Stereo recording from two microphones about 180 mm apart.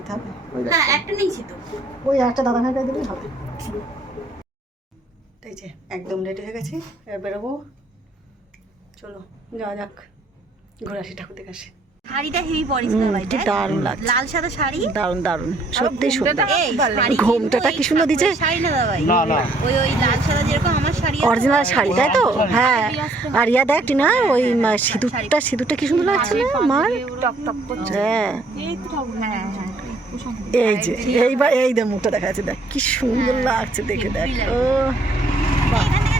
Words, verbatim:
হ্যাঁ একটা নিয়েছি তো, ওই একটা দাদা ভাইটা দিলেই হবে। এই যে একদম রেডি হয়ে গেছি, এবার বেরোবো। চলো যাওয়া যাক, ঘুরে আসি ঠাকুর দেখে আসি। শাড়িটা হেভি পরিস না ভাই, দারুণ লাগছে, লাল সাদা শাড়ি, দারুণ দারুণ সত্যি সুন্দর। ঘোমটাটা কি সুন্দর দিয়েছে। শাড়ি না দাদা ভাই, না না ওই ওই লাল সাদা যেরকম আমার শাড়ি, অরিজিনাল শাড়ি তাই তো? হ্যাঁ। আর ইয়া দেখ না ওই সিঁদুরটা, সিঁদুরটা কি সুন্দর লাগছে না আমার, টক টক করছে। হ্যাঁ এই যে এইবার এই দে মুখটা দেখা যাচ্ছে, দেখ কি সুন্দর লাগছে দেখে, দেখ ও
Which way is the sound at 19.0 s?
50° left (ahead or behind).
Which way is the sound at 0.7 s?
15° right (ahead or behind).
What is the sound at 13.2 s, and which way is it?
A woman's voice, 5° left (ahead or behind).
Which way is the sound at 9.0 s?
10° right (ahead or behind).